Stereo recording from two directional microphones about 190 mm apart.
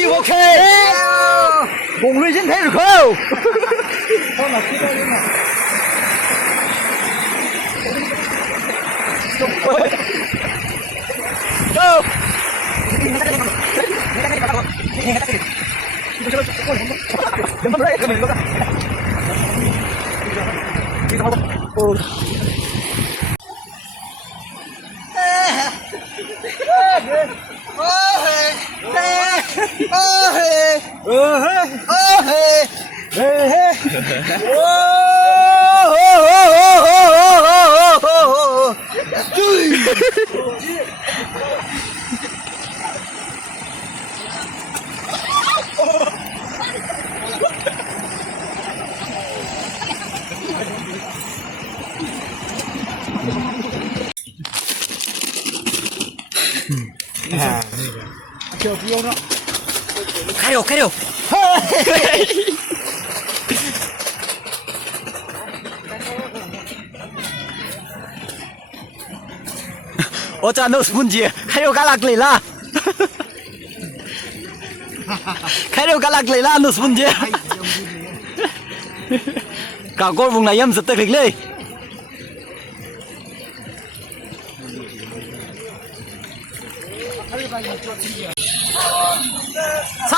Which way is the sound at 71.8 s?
10° left (ahead or behind).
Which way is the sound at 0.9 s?
15° right (ahead or behind).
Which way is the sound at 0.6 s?
35° left (ahead or behind).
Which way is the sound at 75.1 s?
Centre (ahead or behind).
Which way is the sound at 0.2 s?
15° left (ahead or behind).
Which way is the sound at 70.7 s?
5° right (ahead or behind).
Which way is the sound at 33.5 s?
40° right (ahead or behind).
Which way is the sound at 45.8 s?
40° left (ahead or behind).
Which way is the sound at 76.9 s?
5° right (ahead or behind).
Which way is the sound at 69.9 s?
10° right (ahead or behind).